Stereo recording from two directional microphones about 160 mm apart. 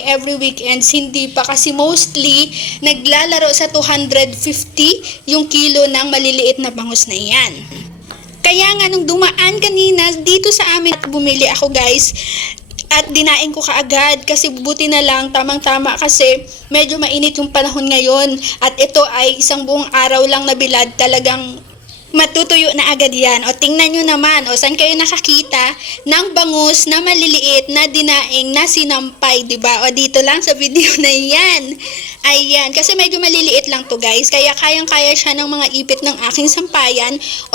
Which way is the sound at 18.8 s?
30° left (ahead or behind).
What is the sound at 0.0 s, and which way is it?
A woman's voice, 25° left (ahead or behind).